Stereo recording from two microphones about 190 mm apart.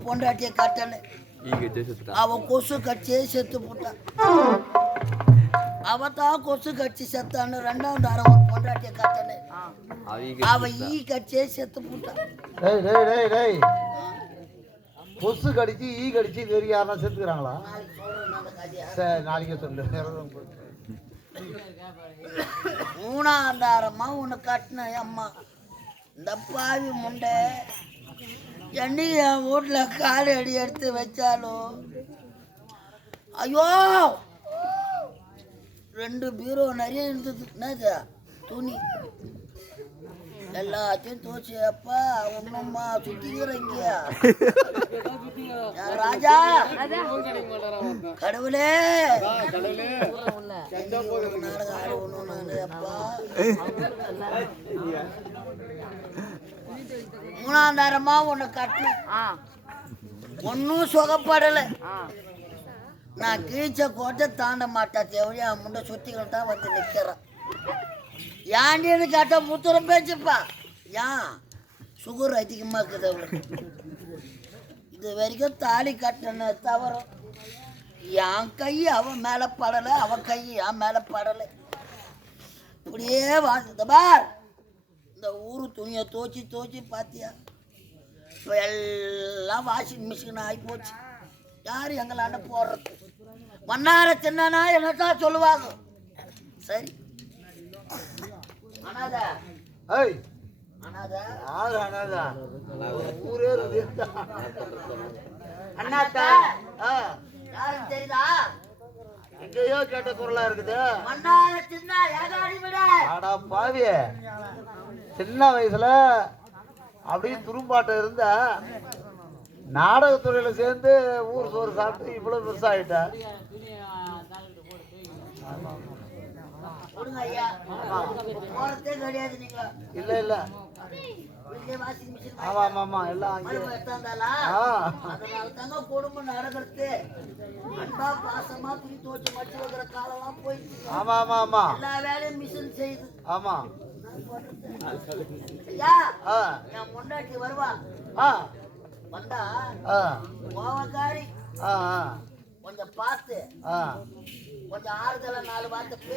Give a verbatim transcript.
பொண்டாட்டியை கட்டல அவ கொசு கட்சியே செத்து போட்டான். அவதான் கொசு கட்சி செத்தான்னு ரெண்டாவது தரம் ஒரு பொண்டாட்டியை கட்டல அவ ஈ கட்சியே செத்து போட்டான். கொசு கடிச்சு ஈ கடிச்சு வேறு யாருன்னா செத்துக்கிறாங்களா? சரி நாளைக்கே சொல்லு. மூணாந்தாரமா உன்னை கட்டின அம்மா இந்த பாவி முண்டை என்னை என் வீட்டில் காலி அடி எடுத்து வச்சாலும் ஐயோ ரெண்டு பீரோ நிறைய இருந்தது. என்னது துணி எல்லாத்தையும் தோச்சு அப்பா ஒன்னும்மா சுத்திக்கிறீங்க ராஜா கடவுளே நாடகம் ஆடணும் நானு அப்பா. மூணாந்தாரமா உன்னை கட்டின ஒன்னும் சுகப்படலை. நான் கீழ்ச்ச கோட்டை தாண்ட மாட்டாச்சு எவ்வளோ என் முண்டை சுத்திக்கிட்டு தான் வந்து நிற்கிறேன். ஏன்னு கேட்டா முத்துரம் பேச்சுப்பா ஏன் சுகர் அதிகமாக இருக்குது அவளுக்கு. இது வரைக்கும் தாலி கட்டின தவிர என் கை அவன் மேலே படலை அவன் கை என் மேலே படலை. இப்படியே வாழ்ந்த பார் இந்த ஊரு துணியை தோச்சி தோச்சி பார்த்தியா இப்போ எல்லாம் வாஷிங் மிஷின் ஆகி போச்சு. யார் எங்களாண்ட போடுறது மன்னார சின்னனா என்னதான் சொல்லுவாங்க. சரி அனாதா அனாதா அனாதா ஊரே அண்ணாத்தா யாரும் தெரியுதா? எங்கேயோ கேட்ட குரலா இருக்குது. மன்னார சின்ன ஏகாடி விட ஆடா பாவி சின்ன வயசுல அப்படியே துரும்பாட்டம் இருந்த நாடகத்துறையில சேர்ந்து ஊர் சோறு சாப்பிட்டு இவ்வளவு பெருசாகிட்டா. இல்ல இல்ல ஆமா ஆமா ஆமா எல்லாம் குடும்பம் நடக்கிறது அன்பா பாசமா துணி தோச்சு மச்சு வைக்கிற காலம்லாம் போயிடுச்சு. ஆமா ஆமா ஆமா எல்லா வேலையும் மிஷின் செய்யுது. ஆமா ஐயா என் முன்னாடி வருவா வந்தா கோவக்காரி கொஞ்சம் பார்த்து கொஞ்சம் ஆறுதல நாலு வார்த்தை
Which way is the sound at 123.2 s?
20° left (ahead or behind).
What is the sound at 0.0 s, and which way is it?
Speech, centre (ahead or behind).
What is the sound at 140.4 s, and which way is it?
Speech, centre (ahead or behind).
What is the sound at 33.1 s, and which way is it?
Speech, centre (ahead or behind).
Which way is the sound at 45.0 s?
30° left (ahead or behind).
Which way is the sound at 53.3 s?
15° right (ahead or behind).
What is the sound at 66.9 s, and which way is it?
Children playing, centre (ahead or behind).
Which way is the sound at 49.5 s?
40° left (ahead or behind).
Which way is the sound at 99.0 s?
Centre (ahead or behind).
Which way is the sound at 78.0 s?
Centre (ahead or behind).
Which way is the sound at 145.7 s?
5° left (ahead or behind).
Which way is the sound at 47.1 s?
30° left (ahead or behind).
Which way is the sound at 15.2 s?
Centre (ahead or behind).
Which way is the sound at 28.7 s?
5° right (ahead or behind).